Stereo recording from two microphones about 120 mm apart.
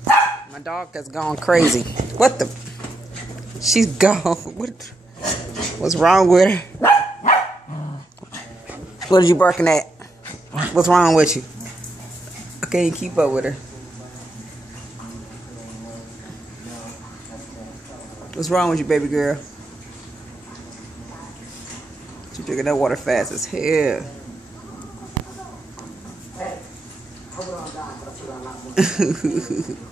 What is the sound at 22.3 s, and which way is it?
Speech, 5° left (ahead or behind).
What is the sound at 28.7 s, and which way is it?
Speech, 5° right (ahead or behind).